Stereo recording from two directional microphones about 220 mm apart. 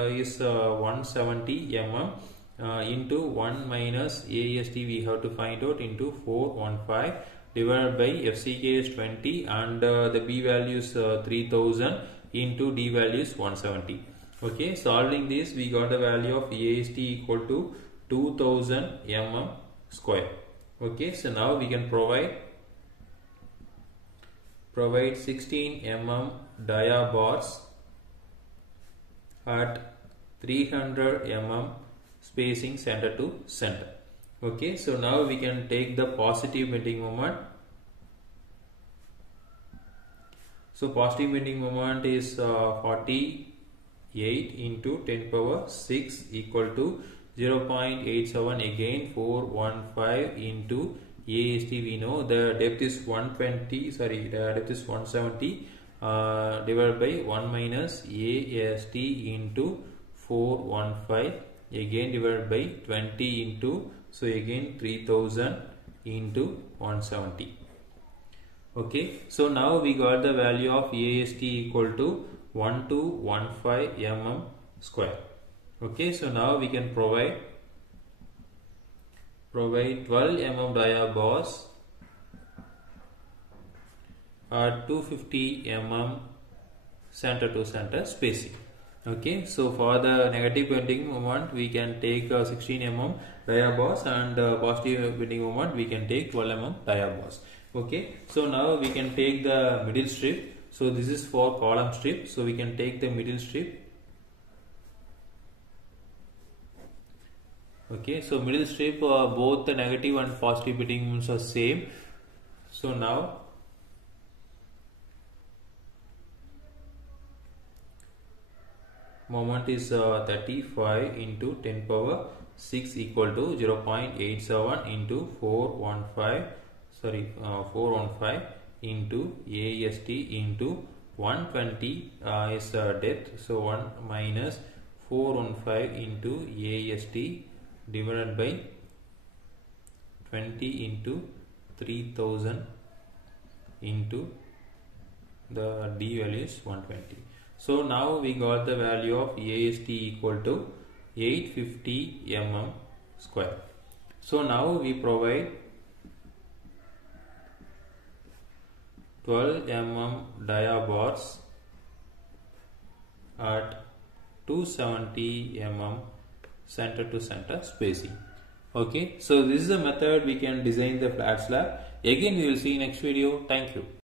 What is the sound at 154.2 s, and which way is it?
Speech, 40° right (ahead or behind).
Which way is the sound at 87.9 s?
40° right (ahead or behind).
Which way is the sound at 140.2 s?
40° right (ahead or behind).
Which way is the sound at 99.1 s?
35° right (ahead or behind).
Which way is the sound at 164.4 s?
40° right (ahead or behind).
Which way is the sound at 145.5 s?
40° right (ahead or behind).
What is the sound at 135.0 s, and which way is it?
Speech, 40° right (ahead or behind).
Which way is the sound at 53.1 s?
40° right (ahead or behind).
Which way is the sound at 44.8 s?
40° right (ahead or behind).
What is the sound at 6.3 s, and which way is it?
Speech, 40° right (ahead or behind).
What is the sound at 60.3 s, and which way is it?
Speech, 40° right (ahead or behind).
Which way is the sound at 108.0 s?
35° right (ahead or behind).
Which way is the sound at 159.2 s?
40° right (ahead or behind).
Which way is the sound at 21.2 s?
40° right (ahead or behind).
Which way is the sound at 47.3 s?
40° right (ahead or behind).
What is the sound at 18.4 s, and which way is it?
Speech, 40° right (ahead or behind).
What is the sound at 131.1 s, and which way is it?
Speech, 40° right (ahead or behind).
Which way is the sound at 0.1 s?
45° right (ahead or behind).